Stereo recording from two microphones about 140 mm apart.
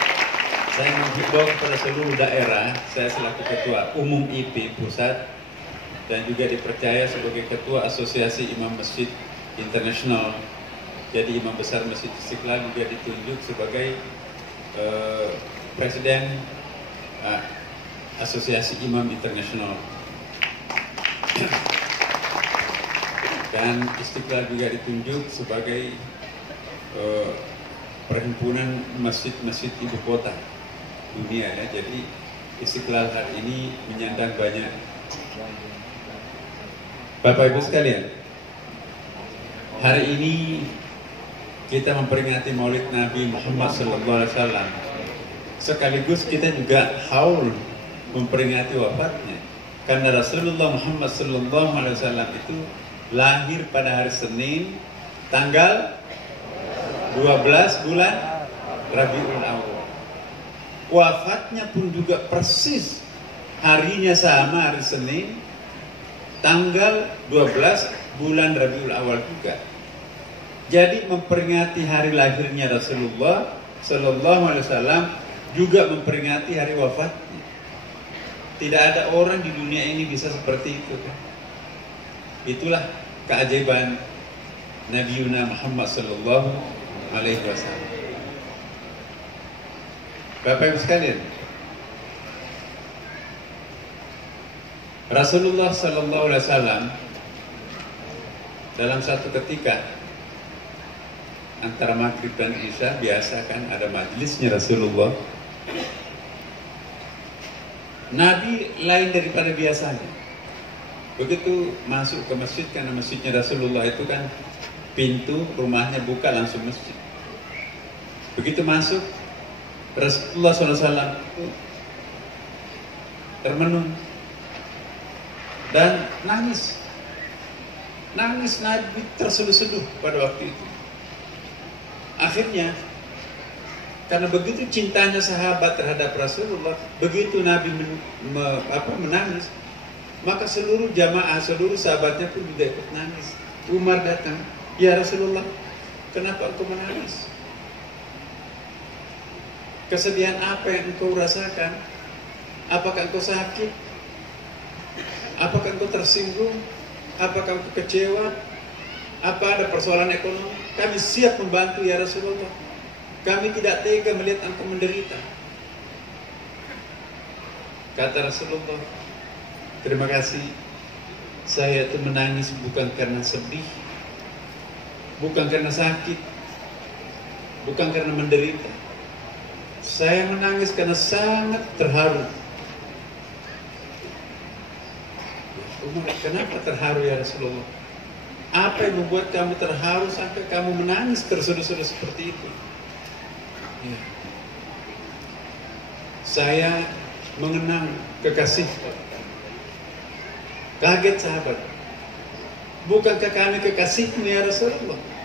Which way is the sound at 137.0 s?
65° right (ahead or behind).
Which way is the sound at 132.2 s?
65° right (ahead or behind).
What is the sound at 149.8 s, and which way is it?
A man's voice, 65° right (ahead or behind).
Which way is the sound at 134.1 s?
65° right (ahead or behind).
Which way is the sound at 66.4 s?
65° right (ahead or behind).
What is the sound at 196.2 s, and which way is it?
A man's voice, 60° right (ahead or behind).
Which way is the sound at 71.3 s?
65° right (ahead or behind).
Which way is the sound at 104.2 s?
60° right (ahead or behind).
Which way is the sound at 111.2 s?
60° right (ahead or behind).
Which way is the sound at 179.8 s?
60° right (ahead or behind).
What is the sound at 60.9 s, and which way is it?
A man's voice, 65° right (ahead or behind).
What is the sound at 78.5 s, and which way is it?
A man's voice, 60° right (ahead or behind).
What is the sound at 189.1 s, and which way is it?
A man's voice, 60° right (ahead or behind).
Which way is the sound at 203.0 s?
60° right (ahead or behind).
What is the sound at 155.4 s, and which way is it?
A man's voice, 65° right (ahead or behind).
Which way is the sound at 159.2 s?
65° right (ahead or behind).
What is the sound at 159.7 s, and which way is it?
A man's voice, 65° right (ahead or behind).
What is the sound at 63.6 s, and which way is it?
A man's voice, 65° right (ahead or behind).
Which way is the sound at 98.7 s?
60° right (ahead or behind).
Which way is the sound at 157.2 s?
65° right (ahead or behind).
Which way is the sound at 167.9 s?
65° right (ahead or behind).